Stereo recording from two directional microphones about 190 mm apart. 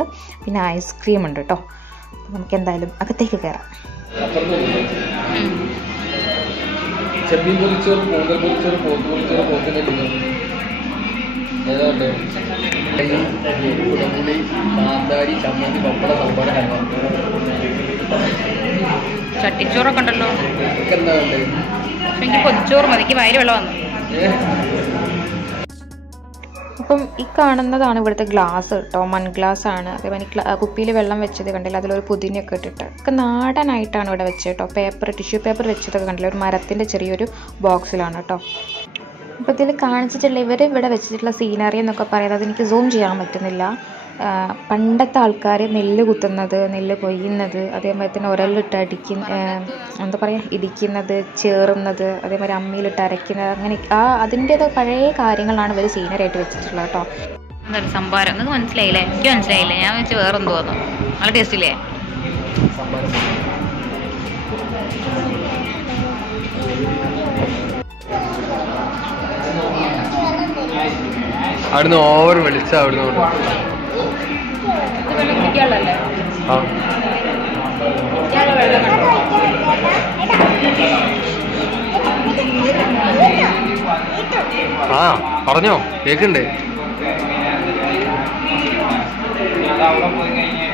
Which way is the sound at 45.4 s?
10° right (ahead or behind).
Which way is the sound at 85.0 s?
15° right (ahead or behind).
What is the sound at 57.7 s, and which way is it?
Speech, 10° right (ahead or behind).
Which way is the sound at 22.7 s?
10° right (ahead or behind).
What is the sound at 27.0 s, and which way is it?
A woman's voice, 5° right (ahead or behind).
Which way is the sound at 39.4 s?
15° right (ahead or behind).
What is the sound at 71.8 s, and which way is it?
A man's voice, 20° right (ahead or behind).